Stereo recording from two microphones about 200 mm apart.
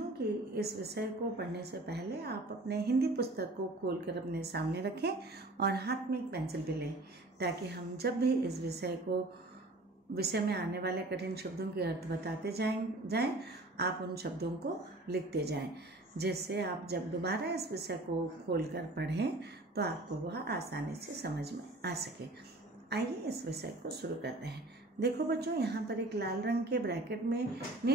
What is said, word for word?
कि इस विषय को पढ़ने से पहले आप अपने हिंदी पुस्तक को खोलकर अपने सामने रखें और हाथ में एक पेंसिल भी लें, ताकि हम जब भी इस विषय को विषय में आने वाले कठिन शब्दों के अर्थ बताते जाएं जाएं आप उन शब्दों को लिखते जाएं, जिससे आप जब दोबारा इस विषय को खोलकर पढ़ें तो आपको वह आसानी से समझ में आ सके। आइए इस विषय को शुरू करते हैं। देखो बच्चों, यहाँ पर एक लाल रंग के ब्रैकेट में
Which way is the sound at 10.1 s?
55° right (ahead or behind).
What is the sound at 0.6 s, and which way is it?
A woman's voice, 55° right (ahead or behind).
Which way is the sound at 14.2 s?
50° right (ahead or behind).